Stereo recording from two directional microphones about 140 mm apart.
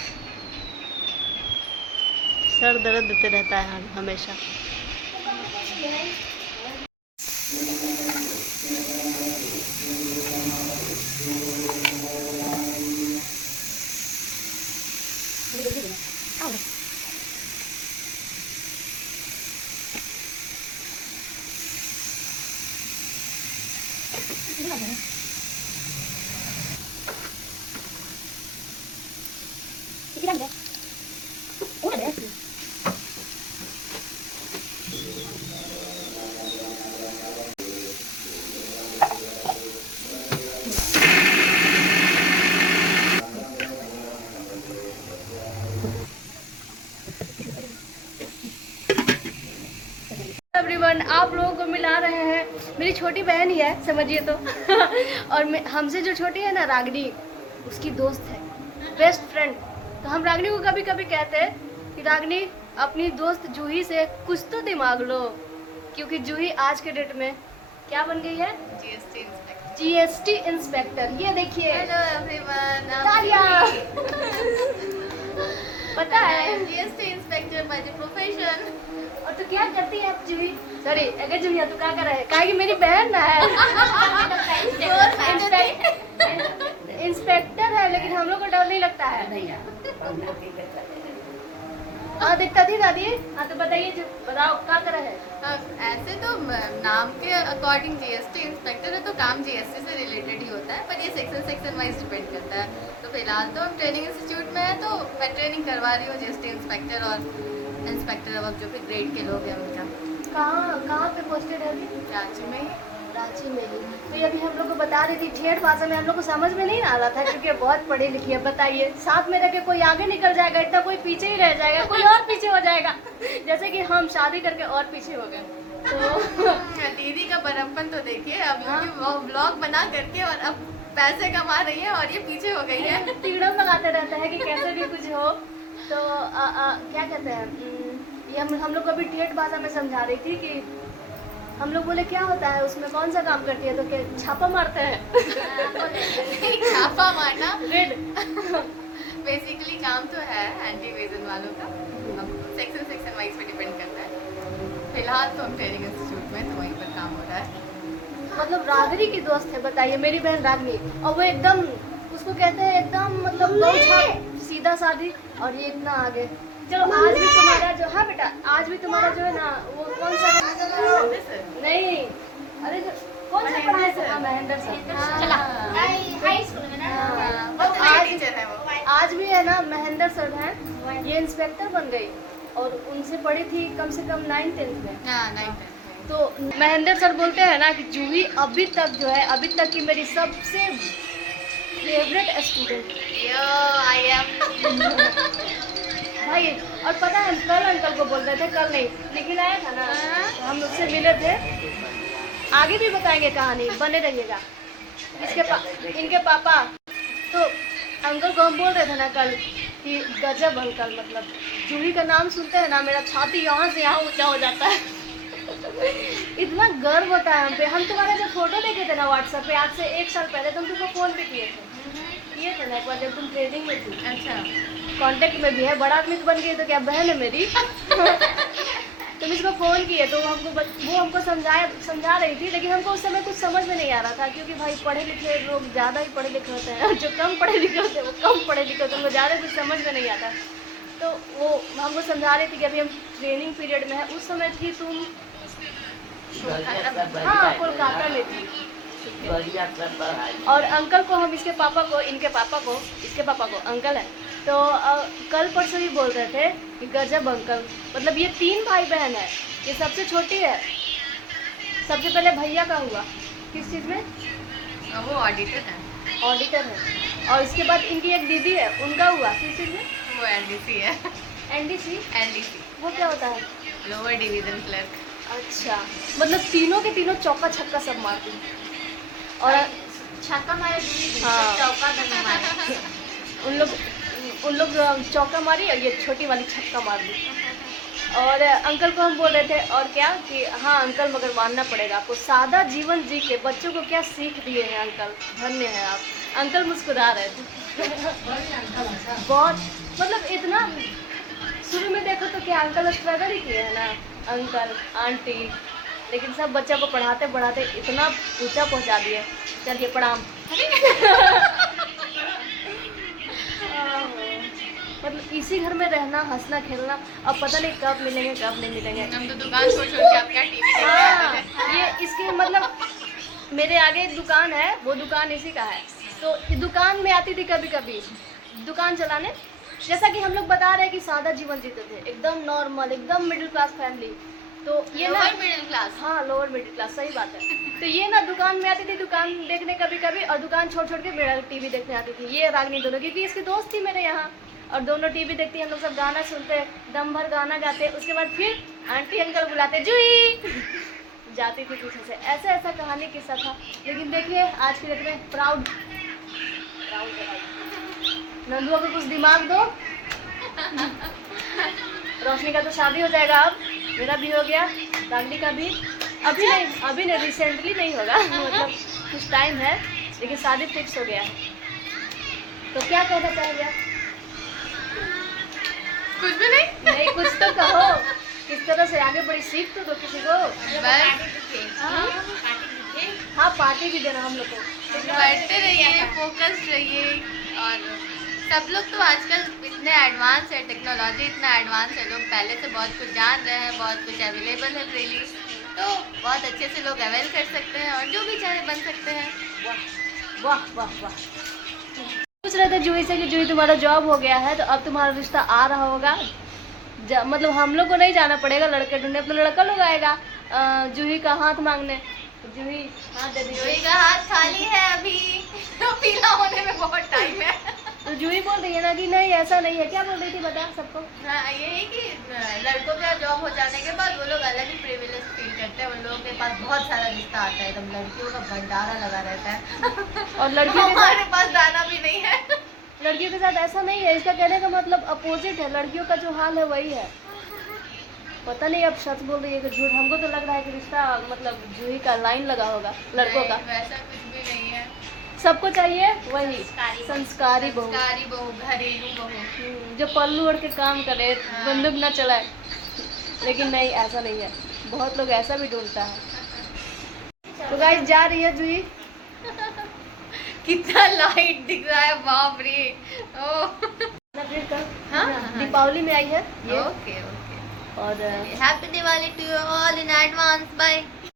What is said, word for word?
Sir दर्द होते रहता है हमेशा। आप लोगों को मिला रहे हैं, मेरी छोटी बहन ही है समझिए तो और हमसे जो छोटी है ना रागनी, उसकी दोस्त है, बेस्ट फ्रेंड। तो हम रागनी को कभी कभी कहते हैं कि रागनी अपनी दोस्त जूही से कुछ तो दिमाग लो, क्योंकि जूही आज के डेट में क्या बन गई है? GST inspector. GST inspector. ये देखिए, हेलो एवरीवन, पता है GST inspector by the profession. और तो क्या करती है आप जूही? सॉरी अगर जूही तो क्या कर रहा है, कहा कि मेरी बहन ना है इंस्पेक्टर है, लेकिन हम लोग को डर नहीं लगता है। हाँ दिखता थी दादी। हाँ तो बताइए, बताओ क्या कर रहा है? ऐसे तो नाम के अकॉर्डिंग जीएसटी इंस्पेक्टर है, तो काम जीएसटी से रिलेटेड ही होता है, पर ये सेक्शन सेक्शन वाइज डिपेंड करता है। तो फिलहाल तो हम ट्रेनिंग इंस्टीट्यूट में है, तो मैं ट्रेनिंग करवा रही हूँ जीएसटी इंस्पेक्टर और इंस्पेक्टर अब जो भी ग्रेड के लोग हैं उनका। कहाँ कहाँ पे पोस्टेड है अभी? रांची में ही। रांची में ही। तो ये अभी हम लोग को बता रही थी, ठेठ भाषा में हम लोग को समझ में नहीं आ रहा था, क्योंकि बहुत पढ़ी लिखी है। बताइए, साथ में रह के कोई आगे निकल जाएगा इतना, कोई पीछे ही रह जाएगा, कोई और पीछे हो जाएगा, जैसे कि हम शादी करके और पीछे हो गए। तो दीदी का बड़प्पन तो देखिए, अब हाँ? ब्लॉग बना करके और अब पैसे कमा रही है और ये पीछे हो गई है। टीड़म लगाते रहता है कि कैसे भी कुछ हो। तो आ, आ, क्या कहते हैं, ये हम हम लोग को अभी ठेठ भाषा में समझा रही थी कि हम लोग बोले क्या होता है उसमें, कौन सा काम करती है? तो क्या छापा मारते हैं? छापा मारना रेड बेसिकली काम तो है एंटी इवेजन वालों का, सेक्शन सेक्शन वाइज पे डिपेंड करता है। फिलहाल तो हम ट्रेनिंग इंस्टीट्यूट में, तो वहीं पर काम हो रहा है। मतलब रागनी की दोस्त है, बताइए, मेरी बहन रागनी, और वो एकदम उसको कहते हैं एकदम मतलब सीधा सादी, और ये इतना आगे। चलो आज भी तुम्हारा जो, हाँ बेटा आज भी तुम्हारा जो है ना वो कौन सा नहीं, अरे कौन सा पढ़ा है? हाँ महेंद्र सर। आज भी है ना महेंद्र सर हैं, ये इंस्पेक्टर बन गई और उनसे पढ़ी थी कम से कम नाइन टेंथ में। तो महेंद्र सर बोलते हैं ना कि जूही अभी तक जो है, अभी तक की मेरी सबसे फेवरेट स्टूडेंट आई एम भाई। और पता है कल अंकल को बोल रहे थे, कल नहीं निखिल आया था ना, तो हम उससे मिले थे। आगे भी बताएंगे कहानी, बने रहिएगा। इसके पा, इनके पापा तो अंकल को हम बोल रहे थे ना कल कि गजब अंकल, मतलब जूही का नाम सुनते हैं ना मेरा छाती यहाँ से यहाँ ऊंचा हो जाता है। इतना गर्व होता है हम पे। हम तुम्हारा जब फोटो देखे थे ना व्हाट्सएप पे आज से एक साल पहले, तुम तुमको फोन भी किए थे किए थे ना एक बार जब तुम ट्रेनिंग में थी। अच्छा, कांटेक्ट में भी है, बड़ा आदमी तो बन गई तो क्या बहन है मेरी। तुम इसको फ़ोन किए तो हमको वो हमको समझाया समझा रही थी, लेकिन हमको उस समय कुछ समझ में नहीं आ रहा था, क्योंकि भाई पढ़े लिखे लोग ज़्यादा ही पढ़े लिखे होते हैं और जो कम पढ़े लिखे होते हैं वो कम पढ़े लिखे होते हैं, उनको ज़्यादा कुछ समझ में नहीं आता। तो वो हमको समझा रही थी कि अभी हम ट्रेनिंग पीरियड में है। उस समय थी तुम हाँ कोलकाता में थी। और अंकल को हम इसके पापा को इनके पापा को इसके पापा को अंकल है तो आ, कल परसों ही बोल रहे थे कि गजब अंकल, मतलब ये तीन भाई बहन है, ये सबसे छोटी है। सबसे पहले भैया का हुआ किस चीज़ में? वो ऑडिटर है ऑडिटर है और इसके बाद इनकी एक दीदी है, उनका हुआ किस चीज़ में? वो एनडीसी है। एनडीसी एनडीसी वो क्या होता है? Lower division clerk. अच्छा, मतलब तीनों के तीनों चौका छक्का सब मारती हैं। और छक्का मारे हाँ चौका नहीं मारे उन लोग उन लोग चौका मारी और ये छोटी वाली छक्का मार दी। और अंकल को हम बोल रहे थे और क्या कि हाँ अंकल मगर मानना पड़ेगा आपको, सादा जीवन जी के बच्चों को क्या सीख दिए हैं अंकल, धन्य हैं आप। अंकल मुस्कुरा रहे थे बहुत, मतलब इतना शुरू में देखो तो क्या अंकल स्ट्रगल ही किए हैं ना, अंकल आंटी, लेकिन सब बच्चों को पढ़ाते पढ़ाते इतना ऊंचा पहुंचा दिए। चलिए प्रणाम। मतलब इसी घर में रहना, हंसना खेलना, अब पता नहीं कब मिलेंगे कब नहीं मिलेंगे। हम तो दुकान छोड़ छोड़ के आप क्या टीवी देख रहे हैं। ये इसके मतलब मेरे आगे एक दुकान है, वो दुकान इसी का है, तो दुकान में आती थी कभी कभी दुकान चलाने। जैसा कि हम लोग बता रहे हैं कि सादा जीवन जीते थे, एकदम नॉर्मल, एकदम मिडिल क्लास फैमिली। तो ये ना मिडिल क्लास, हाँ लोअर मिडिल क्लास, सही बात है। तो ये ना दुकान में आती थी दुकान देखने कभी कभी, और दुकान छोड़ छोड़ के मेरा टीवी देखने आती थी, ये रागनी दोनों, क्योंकि इसकी दोस्त थी मेरे यहाँ, और दोनों टीवी देखती, हम लोग सब गाना सुनते, दम भर गाना गाते। उसके बाद फिर आंटी अंकल बुलाते, जुई जाती थी पीछे से। ऐसा ऐसा कहानी किस्सा था। लेकिन देखिए आज की डेट में प्राउड प्राउड है। नंदुआ को कुछ दिमाग दो। रोशनी का तो शादी हो जाएगा, अब मेरा भी हो गया, रागनी का भी अभी नहीं, अभी नहीं, रिसेंटली नहीं होगा, मतलब कुछ टाइम है, लेकिन शादी फिक्स हो गया है। तो क्या कहना चाहेंगे? कुछ भी नहीं नहीं कुछ तो कहो, किस तरह से आगे बड़ी सीख तो दो किसी को। हाँ पार्टी भी देना हम लोग को। बढ़ते रहिए, फोकस्ड रहिए, और सब लोग तो आजकल इतने एडवांस है, टेक्नोलॉजी इतना एडवांस है, लोग पहले से बहुत कुछ जान रहे हैं, बहुत कुछ अवेलेबल है फ्रीली, तो बहुत अच्छे से लोग अवेल कर सकते हैं और जो भी चाहे बन सकते हैं। वाह वाह वाह वाह। पूछ रहे थे जूही से कि जूही तुम्हारा जॉब हो गया है तो अब तुम्हारा रिश्ता आ रहा होगा, मतलब हम लोग को नहीं जाना पड़ेगा लड़के ढूंढने, अपना लड़का लोग आएगा जूही का हाथ मांगने। जूही हाथ दे दी, जूही का हाथ खाली है अभी, तो पीला होने में बहुत टाइम है। तो जूही बोल रही है ना कि नहीं ऐसा नहीं है, क्या बोल रही थी बता सबको? हाँ यही कि लड़कों का जॉब हो जाने के बाद वो लोग अलग ही प्रिविलेज फील करते हैं, उन लोगों के पास बहुत सारा रिश्ता आता है, एकदम लड़कियों का भंडारा लगा रहता है और लड़कियों हमारे पास दाना भी नहीं है। लड़कियों के साथ ऐसा नहीं है, इसका कहने का मतलब अपोजिट है, लड़कियों का जो हाल है वही है। पता नहीं अब सच बोल रही है कि झूठ, हमको तो लग रहा है कि रिश्ता मतलब जूही का लाइन लगा होगा लड़कों का, वैसा कुछ भी नहीं है। सबको चाहिए वही संस्कारी बहू, संस्कारी बहू, घरेलू बहू, जो पल्लू ओढ़ के काम करे, हाँ। बंदूक ना चलाए। लेकिन नहीं ऐसा नहीं है, बहुत लोग ऐसा भी ढूंढता है। तो गाइस जा रही है जूही। कितना लाइट दिख रहा है, बाप रे। दीपावली में आई है ये। ओके ओके, और happy Diwali to you all in advance, bye.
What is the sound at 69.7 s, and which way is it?
Speech, 10° right (ahead or behind).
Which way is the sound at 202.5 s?
15° right (ahead or behind).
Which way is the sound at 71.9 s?
15° left (ahead or behind).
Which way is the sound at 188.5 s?
15° right (ahead or behind).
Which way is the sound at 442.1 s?
20° right (ahead or behind).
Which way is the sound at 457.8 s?
20° right (ahead or behind).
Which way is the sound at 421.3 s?
15° left (ahead or behind).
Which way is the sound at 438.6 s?
20° right (ahead or behind).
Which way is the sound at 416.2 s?
25° left (ahead or behind).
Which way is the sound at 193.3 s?
25° left (ahead or behind).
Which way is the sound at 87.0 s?
15° right (ahead or behind).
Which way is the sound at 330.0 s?
15° right (ahead or behind).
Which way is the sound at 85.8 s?
25° left (ahead or behind).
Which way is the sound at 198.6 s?
15° right (ahead or behind).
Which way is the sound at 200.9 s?
15° right (ahead or behind).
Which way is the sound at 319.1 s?
30° left (ahead or behind).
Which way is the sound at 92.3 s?
20° right (ahead or behind).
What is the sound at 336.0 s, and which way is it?
Speech, 15° right (ahead or behind).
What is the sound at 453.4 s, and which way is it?
A woman's voice, 20° right (ahead or behind).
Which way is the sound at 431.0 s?
15° left (ahead or behind).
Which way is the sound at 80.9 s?
15° right (ahead or behind).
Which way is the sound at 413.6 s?
20° left (ahead or behind).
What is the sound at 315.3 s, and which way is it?
A woman's voice, 10° right (ahead or behind).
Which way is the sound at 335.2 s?
30° left (ahead or behind).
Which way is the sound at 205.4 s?
20° right (ahead or behind).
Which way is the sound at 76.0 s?
15° right (ahead or behind).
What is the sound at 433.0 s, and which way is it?
A woman's voice, 20° right (ahead or behind).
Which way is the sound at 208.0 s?
15° right (ahead or behind).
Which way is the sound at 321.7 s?
10° right (ahead or behind).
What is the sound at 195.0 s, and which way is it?
Music, 30° left (ahead or behind).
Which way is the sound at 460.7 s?
15° left (ahead or behind).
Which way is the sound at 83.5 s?
20° left (ahead or behind).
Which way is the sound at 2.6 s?
5° right (ahead or behind).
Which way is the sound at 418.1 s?
10° right (ahead or behind).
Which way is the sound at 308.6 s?
20° right (ahead or behind).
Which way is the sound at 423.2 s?
15° left (ahead or behind).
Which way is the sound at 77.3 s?
20° left (ahead or behind).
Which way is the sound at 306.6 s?
15° right (ahead or behind).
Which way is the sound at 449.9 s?
15° right (ahead or behind).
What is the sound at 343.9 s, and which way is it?
Speech, 15° right (ahead or behind).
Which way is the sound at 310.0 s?
15° right (ahead or behind).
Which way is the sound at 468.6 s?
20° left (ahead or behind).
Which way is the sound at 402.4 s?
10° right (ahead or behind).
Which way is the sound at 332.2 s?
15° right (ahead or behind).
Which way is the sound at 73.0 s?
20° right (ahead or behind).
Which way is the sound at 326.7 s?
10° right (ahead or behind).